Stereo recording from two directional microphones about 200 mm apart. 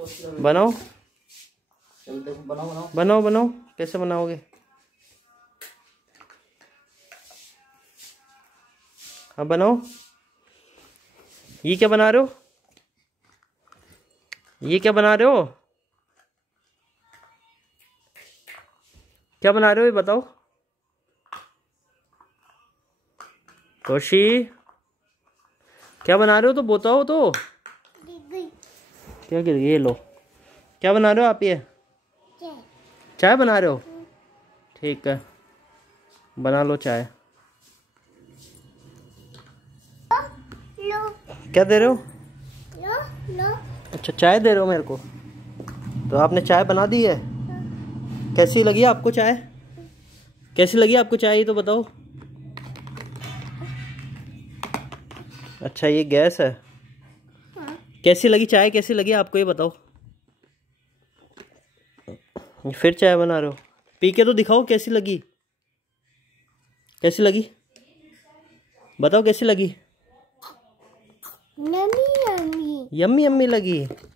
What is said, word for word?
बनाओ बनाओ बनाओ बनाओ बनाओ कैसे बनाओगे? हाँ बनाओ। ये क्या बना रहे हो? ये क्या बना रहे हो? क्या बना रहे हो ये बताओ। कौशी क्या बना रहे हो तो बताओ तो। क्या गिर गई? ये लो। क्या बना रहे हो आप? ये चाय बना रहे हो? ठीक है बना लो चाय। लो। क्या दे रहे हो? लो, लो। अच्छा चाय दे रहे हो मेरे को? तो आपने चाय बना दी है? कैसी लगी आपको चाय? कैसी लगी आपको चाय ये तो बताओ। अच्छा ये गैस है। कैसी लगी चाय? कैसी लगी आपको ये बताओ। फिर चाय बना रहे हो? पी के तो दिखाओ कैसी लगी। कैसी लगी बताओ कैसी लगी? यम्मी यम्मी यम्मी यम्मी लगी।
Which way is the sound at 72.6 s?
20° left (ahead or behind).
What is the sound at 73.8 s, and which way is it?
Speech, 5° right (ahead or behind).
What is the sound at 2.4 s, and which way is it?
Speech, 5° left (ahead or behind).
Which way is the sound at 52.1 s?
20° right (ahead or behind).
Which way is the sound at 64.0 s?
35° left (ahead or behind).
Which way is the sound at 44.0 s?
5° left (ahead or behind).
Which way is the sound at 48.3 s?
20° left (ahead or behind).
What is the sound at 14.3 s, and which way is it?
Speech, centre (ahead or behind).